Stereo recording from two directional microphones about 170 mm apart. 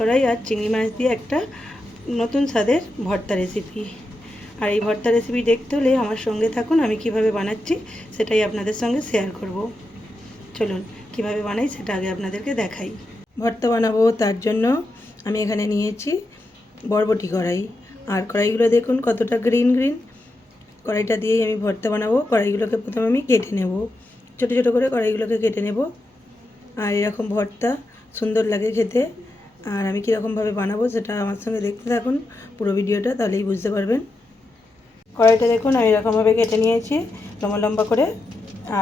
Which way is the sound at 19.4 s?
15° left (ahead or behind).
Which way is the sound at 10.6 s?
5° left (ahead or behind).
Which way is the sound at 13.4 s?
20° left (ahead or behind).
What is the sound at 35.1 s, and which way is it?
A woman's voice, 15° left (ahead or behind).